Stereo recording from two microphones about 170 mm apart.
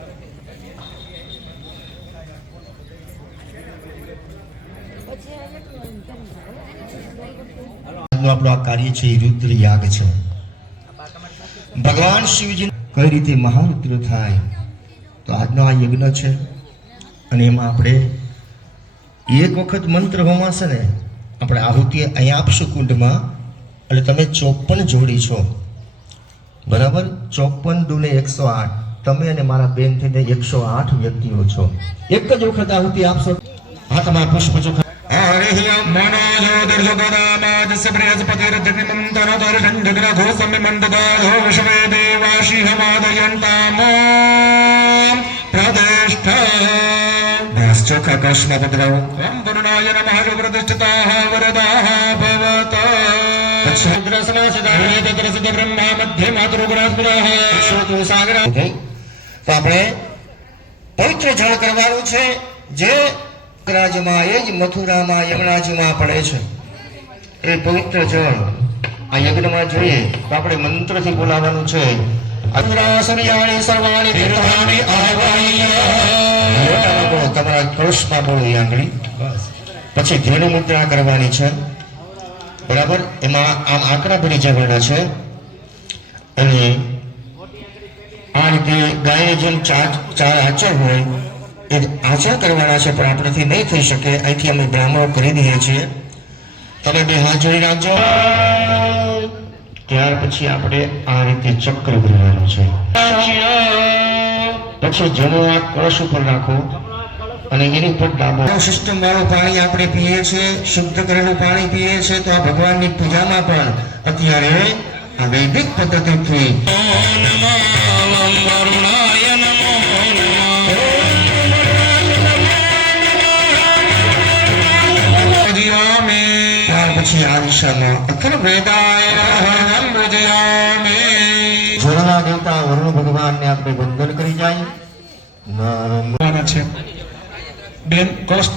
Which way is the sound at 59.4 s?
65° right (ahead or behind).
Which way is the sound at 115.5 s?
90° right.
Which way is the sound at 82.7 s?
50° right (ahead or behind).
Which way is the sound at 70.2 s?
45° right (ahead or behind).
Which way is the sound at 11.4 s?
55° right (ahead or behind).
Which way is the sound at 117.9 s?
90° right.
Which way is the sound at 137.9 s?
90° right.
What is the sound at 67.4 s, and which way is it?
A man's voice, 70° right (ahead or behind).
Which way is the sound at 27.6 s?
10° right (ahead or behind).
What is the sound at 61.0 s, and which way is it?
A man's voice, 65° right (ahead or behind).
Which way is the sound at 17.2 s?
90° right.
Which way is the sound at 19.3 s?
90° right.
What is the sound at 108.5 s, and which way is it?
A man's voice, 80° right.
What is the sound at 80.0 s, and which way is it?
A man's voice, 55° right (ahead or behind).